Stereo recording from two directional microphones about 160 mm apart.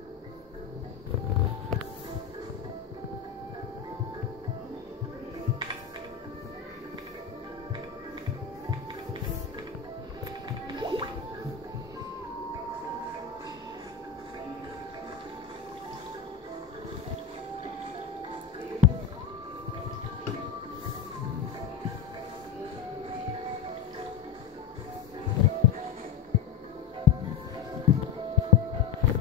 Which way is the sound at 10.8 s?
30° right (ahead or behind).